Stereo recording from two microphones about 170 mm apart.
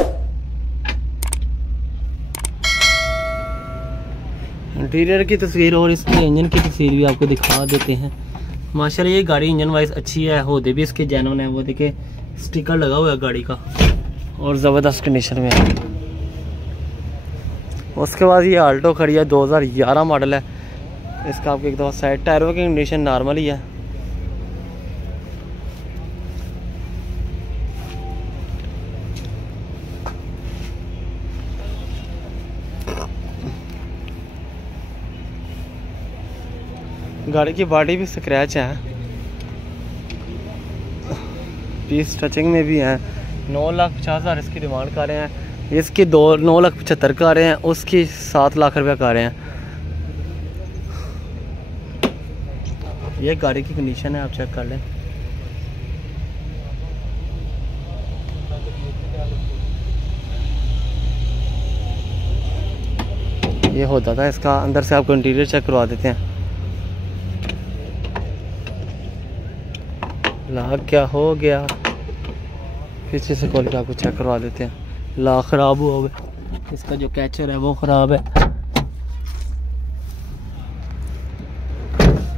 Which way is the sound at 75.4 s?
5° right (ahead or behind).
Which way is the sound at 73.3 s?
30° right (ahead or behind).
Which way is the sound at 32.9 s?
5° right (ahead or behind).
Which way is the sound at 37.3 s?
Centre (ahead or behind).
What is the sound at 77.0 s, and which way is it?
Speech, 80° left.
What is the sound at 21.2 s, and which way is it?
Speech, 10° left (ahead or behind).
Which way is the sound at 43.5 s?
Centre (ahead or behind).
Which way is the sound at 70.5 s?
5° right (ahead or behind).